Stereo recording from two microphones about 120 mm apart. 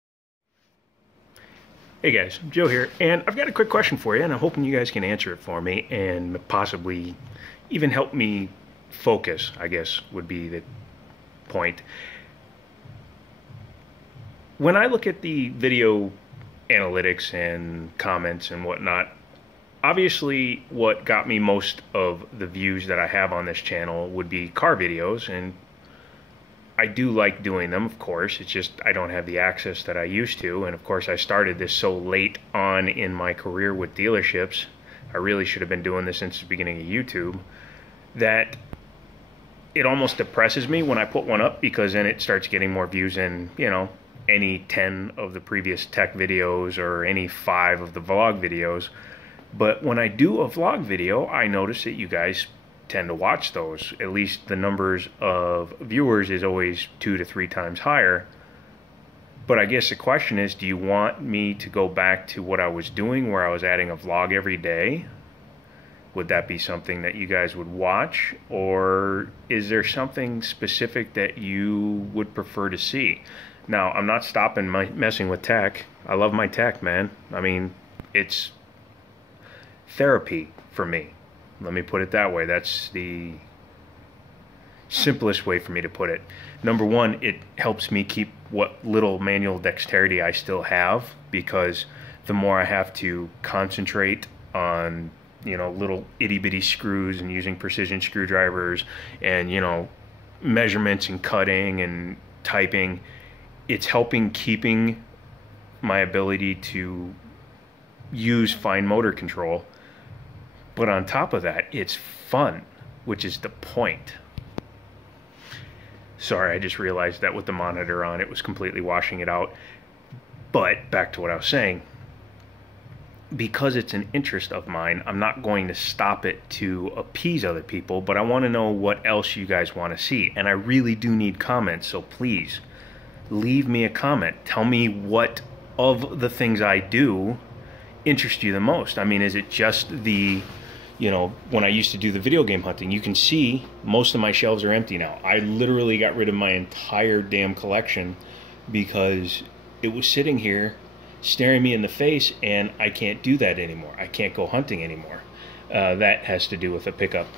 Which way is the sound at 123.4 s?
10° right (ahead or behind).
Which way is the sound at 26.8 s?
5° right (ahead or behind).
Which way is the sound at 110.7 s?
10° right (ahead or behind).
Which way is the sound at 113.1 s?
10° right (ahead or behind).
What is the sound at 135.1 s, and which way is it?
Speech, 15° right (ahead or behind).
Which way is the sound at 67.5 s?
20° right (ahead or behind).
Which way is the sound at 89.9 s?
15° right (ahead or behind).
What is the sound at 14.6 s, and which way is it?
Speech, 10° right (ahead or behind).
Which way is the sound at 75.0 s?
10° left (ahead or behind).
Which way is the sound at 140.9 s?
85° right.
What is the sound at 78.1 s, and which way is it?
Speech, 10° right (ahead or behind).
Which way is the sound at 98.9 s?
Centre (ahead or behind).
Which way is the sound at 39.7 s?
15° right (ahead or behind).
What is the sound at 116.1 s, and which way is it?
Speech, 5° right (ahead or behind).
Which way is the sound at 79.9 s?
10° right (ahead or behind).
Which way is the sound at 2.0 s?
10° right (ahead or behind).